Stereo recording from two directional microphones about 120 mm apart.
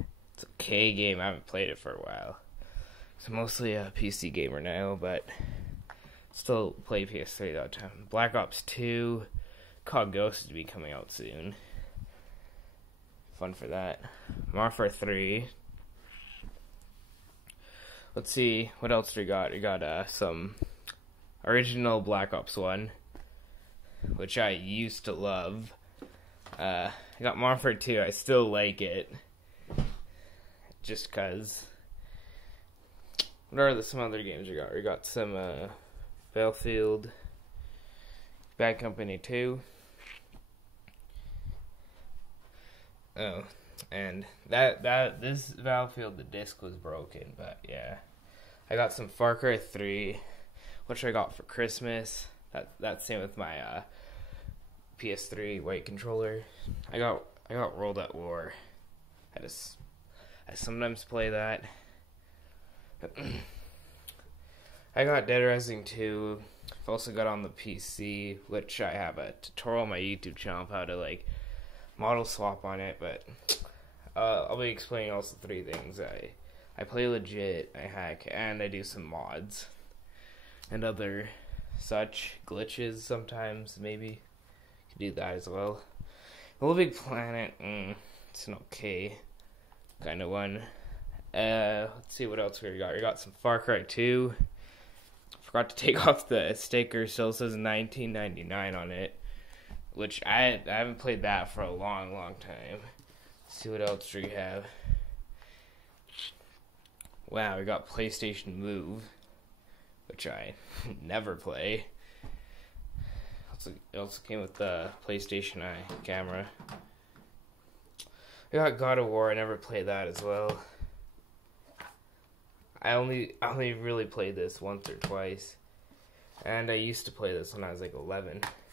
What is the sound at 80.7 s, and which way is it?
Speech, 15° left (ahead or behind).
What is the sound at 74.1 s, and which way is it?
Speech, 15° left (ahead or behind).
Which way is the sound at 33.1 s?
5° left (ahead or behind).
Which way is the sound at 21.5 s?
10° left (ahead or behind).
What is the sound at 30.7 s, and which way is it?
Speech, 10° left (ahead or behind).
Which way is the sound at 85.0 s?
10° right (ahead or behind).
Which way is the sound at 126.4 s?
20° left (ahead or behind).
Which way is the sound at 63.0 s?
Centre (ahead or behind).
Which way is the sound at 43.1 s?
Centre (ahead or behind).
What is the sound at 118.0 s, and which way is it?
Speech, 5° left (ahead or behind).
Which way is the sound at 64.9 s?
10° left (ahead or behind).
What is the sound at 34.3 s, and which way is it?
Speech, 15° left (ahead or behind).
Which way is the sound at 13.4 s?
Centre (ahead or behind).